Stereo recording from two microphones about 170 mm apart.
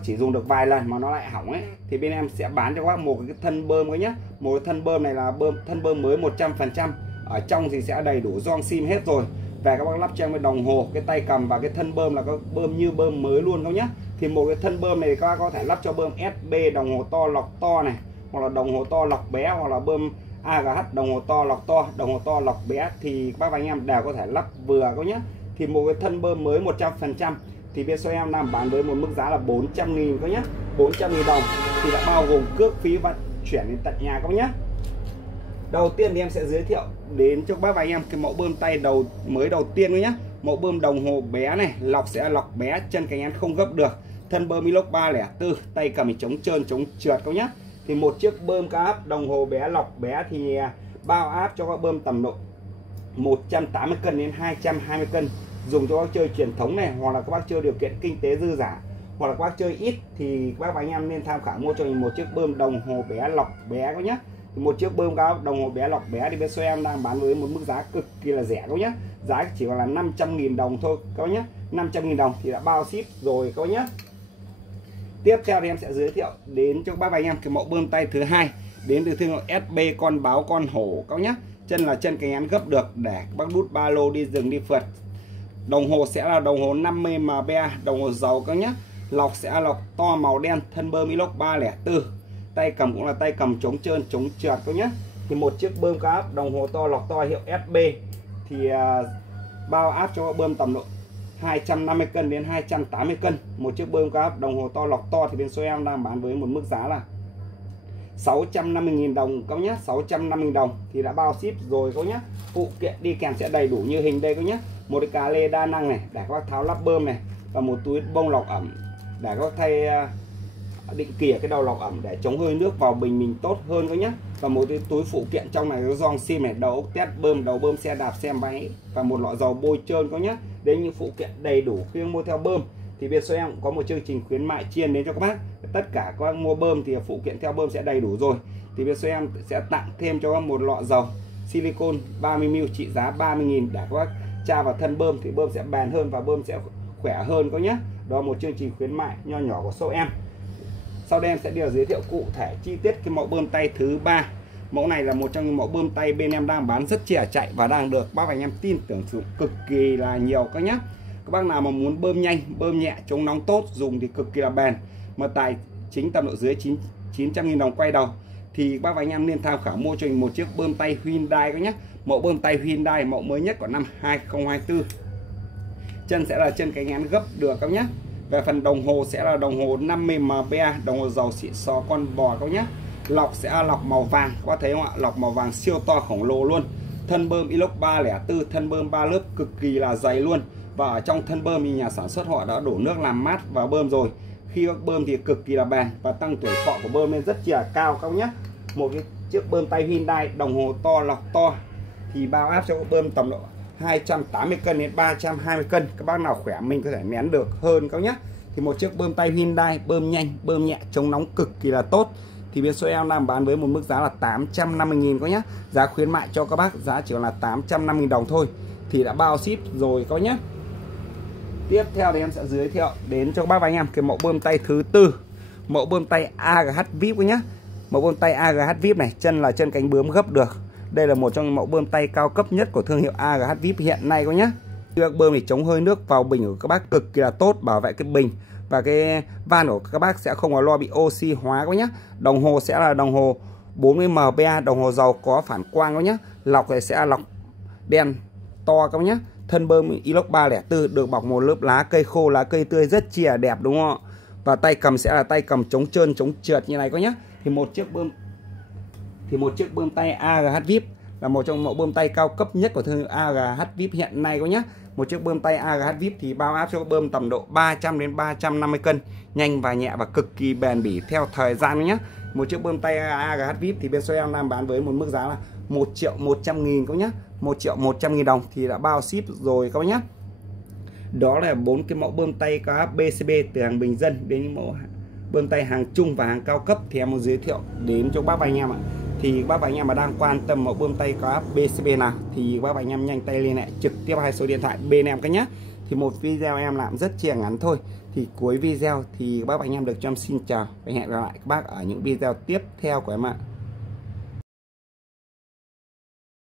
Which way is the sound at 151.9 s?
25° right (ahead or behind).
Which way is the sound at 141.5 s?
45° right (ahead or behind).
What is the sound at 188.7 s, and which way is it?
Speech, 45° right (ahead or behind).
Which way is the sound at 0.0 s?
50° right (ahead or behind).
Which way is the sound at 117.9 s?
45° right (ahead or behind).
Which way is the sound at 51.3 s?
35° right (ahead or behind).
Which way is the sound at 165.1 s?
45° right (ahead or behind).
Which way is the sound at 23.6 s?
45° right (ahead or behind).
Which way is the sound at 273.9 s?
25° right (ahead or behind).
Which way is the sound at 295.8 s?
25° right (ahead or behind).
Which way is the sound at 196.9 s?
30° right (ahead or behind).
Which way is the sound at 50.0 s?
15° right (ahead or behind).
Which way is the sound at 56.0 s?
40° right (ahead or behind).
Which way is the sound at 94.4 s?
45° right (ahead or behind).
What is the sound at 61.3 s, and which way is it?
Speech, 40° right (ahead or behind).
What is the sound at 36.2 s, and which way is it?
Speech, 50° right (ahead or behind).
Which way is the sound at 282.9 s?
60° right (ahead or behind).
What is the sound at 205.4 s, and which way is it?
Speech, 10° right (ahead or behind).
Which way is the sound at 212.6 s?
30° left (ahead or behind).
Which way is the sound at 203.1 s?
45° right (ahead or behind).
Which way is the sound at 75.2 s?
40° right (ahead or behind).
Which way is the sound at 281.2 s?
55° right (ahead or behind).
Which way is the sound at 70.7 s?
45° right (ahead or behind).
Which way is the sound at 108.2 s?
45° right (ahead or behind).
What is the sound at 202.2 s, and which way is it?
Speech, 80° right.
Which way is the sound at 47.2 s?
45° right (ahead or behind).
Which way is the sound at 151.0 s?
45° right (ahead or behind).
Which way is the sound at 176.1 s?
50° right (ahead or behind).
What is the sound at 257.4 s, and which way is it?
Speech, 50° left (ahead or behind).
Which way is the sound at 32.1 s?
45° right (ahead or behind).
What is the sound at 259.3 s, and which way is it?
Speech, 35° left (ahead or behind).